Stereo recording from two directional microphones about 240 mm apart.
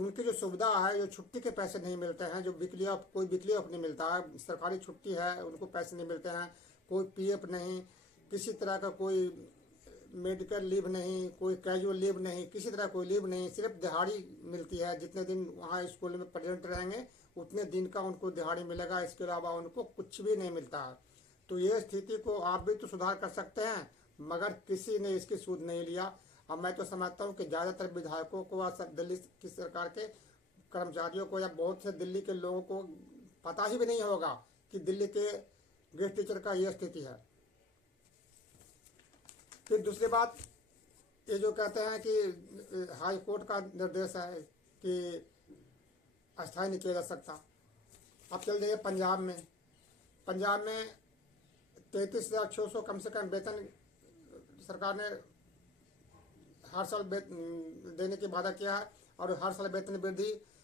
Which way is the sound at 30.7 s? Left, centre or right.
Centre.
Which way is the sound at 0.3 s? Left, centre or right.
Centre.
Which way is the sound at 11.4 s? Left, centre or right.
Centre.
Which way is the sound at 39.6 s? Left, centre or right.
Left.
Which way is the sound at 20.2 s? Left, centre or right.
Centre.